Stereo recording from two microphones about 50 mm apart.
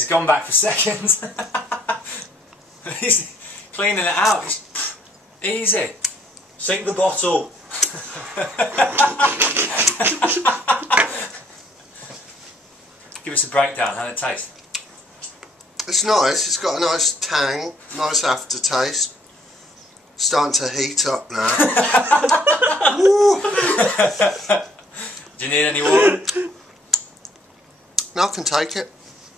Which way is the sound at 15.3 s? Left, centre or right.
Centre.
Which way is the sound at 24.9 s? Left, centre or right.
Left.